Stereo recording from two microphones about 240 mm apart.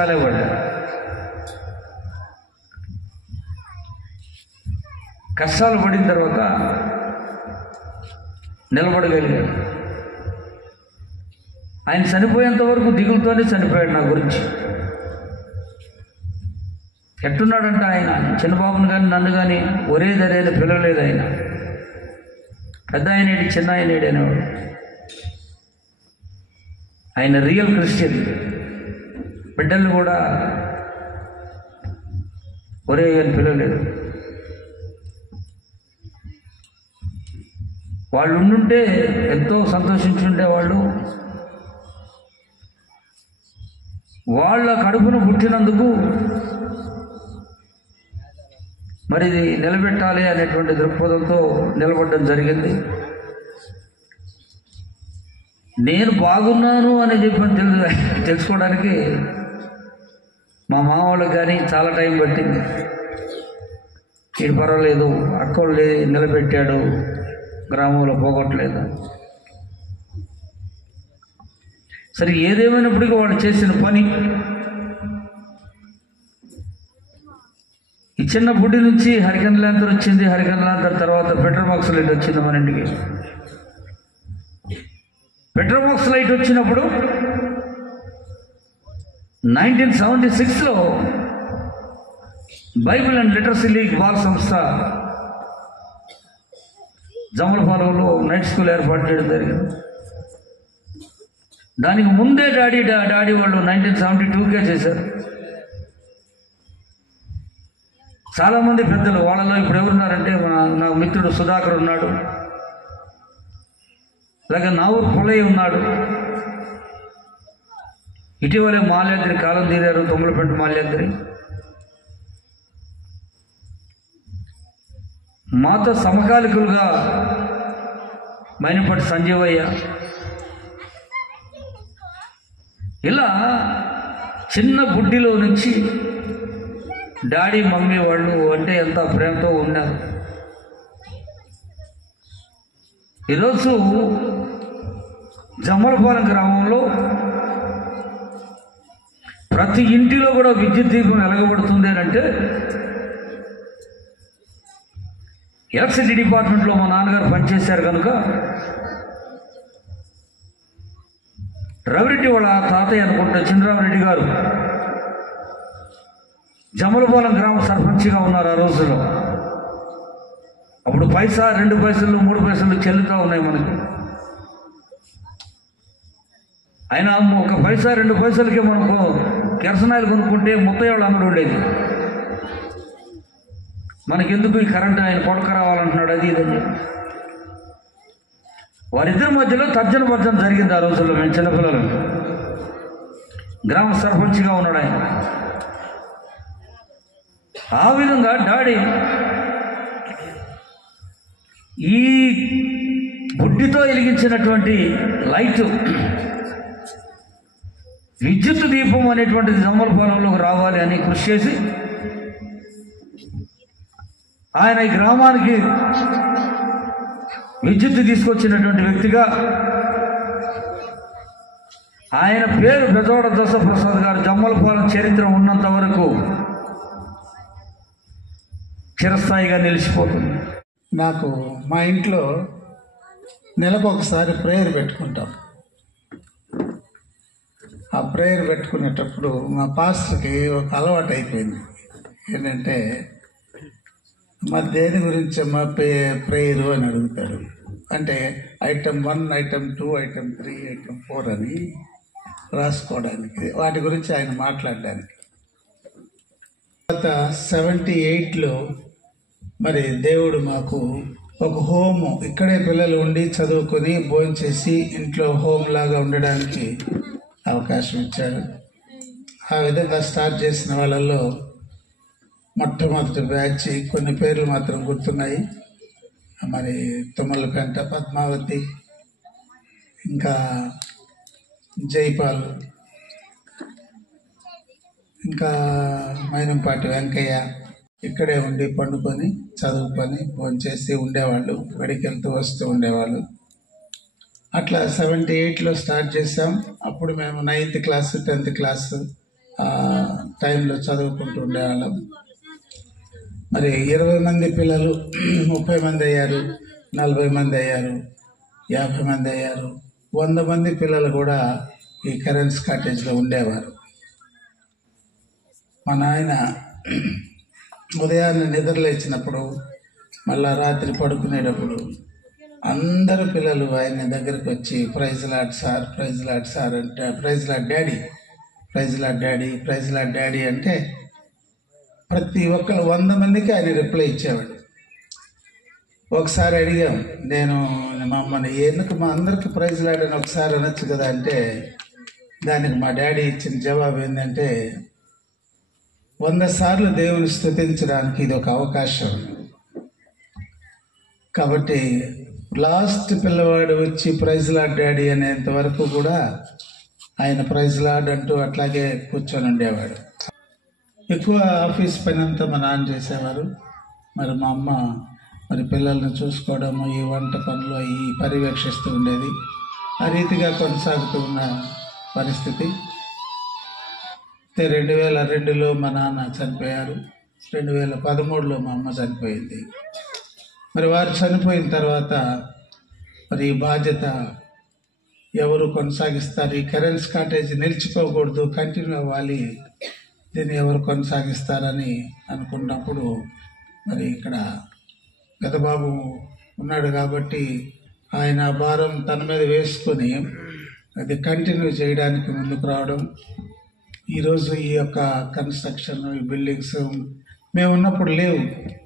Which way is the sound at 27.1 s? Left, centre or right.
Left.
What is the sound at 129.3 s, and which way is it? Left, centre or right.
A man's voice, left.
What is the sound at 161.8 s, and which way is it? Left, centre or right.
A man's voice, left.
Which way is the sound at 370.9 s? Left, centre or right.
Left.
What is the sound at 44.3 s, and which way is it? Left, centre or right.
A man's voice, left.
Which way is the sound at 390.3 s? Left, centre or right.
Left.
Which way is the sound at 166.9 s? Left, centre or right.
Left.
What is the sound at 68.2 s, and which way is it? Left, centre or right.
A man's voice, left.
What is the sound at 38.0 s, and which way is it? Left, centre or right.
A man's voice, left.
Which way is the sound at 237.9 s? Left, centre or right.
Left.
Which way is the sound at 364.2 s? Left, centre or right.
Left.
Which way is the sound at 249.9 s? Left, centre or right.
Left.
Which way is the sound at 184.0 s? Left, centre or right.
Left.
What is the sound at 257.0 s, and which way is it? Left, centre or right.
A man's voice, left.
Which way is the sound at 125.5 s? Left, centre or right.
Left.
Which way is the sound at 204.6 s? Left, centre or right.
Left.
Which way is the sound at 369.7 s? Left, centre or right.
Left.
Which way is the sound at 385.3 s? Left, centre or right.
Left.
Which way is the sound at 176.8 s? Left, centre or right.
Left.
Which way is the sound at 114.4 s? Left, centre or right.
Left.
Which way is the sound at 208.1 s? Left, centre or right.
Left.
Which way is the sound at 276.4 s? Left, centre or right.
Left.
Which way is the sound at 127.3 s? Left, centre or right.
Left.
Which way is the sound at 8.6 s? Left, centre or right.
Left.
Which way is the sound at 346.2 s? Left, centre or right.
Left.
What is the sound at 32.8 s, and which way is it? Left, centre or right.
A man's voice, left.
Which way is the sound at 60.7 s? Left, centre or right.
Left.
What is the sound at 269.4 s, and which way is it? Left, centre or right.
A man's voice, left.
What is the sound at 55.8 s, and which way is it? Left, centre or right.
A man's voice, left.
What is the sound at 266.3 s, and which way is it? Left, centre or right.
A man's voice, left.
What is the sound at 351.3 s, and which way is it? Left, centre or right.
A man's voice, left.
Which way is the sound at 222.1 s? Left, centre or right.
Left.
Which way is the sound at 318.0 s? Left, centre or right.
Left.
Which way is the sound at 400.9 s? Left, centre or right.
Left.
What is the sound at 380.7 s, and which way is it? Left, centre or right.
A man's voice, left.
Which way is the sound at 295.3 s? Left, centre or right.
Left.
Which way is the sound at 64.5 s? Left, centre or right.
Left.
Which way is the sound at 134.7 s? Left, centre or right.
Left.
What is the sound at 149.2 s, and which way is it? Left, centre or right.
A man's voice, left.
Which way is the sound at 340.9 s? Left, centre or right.
Left.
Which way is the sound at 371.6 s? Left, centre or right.
Left.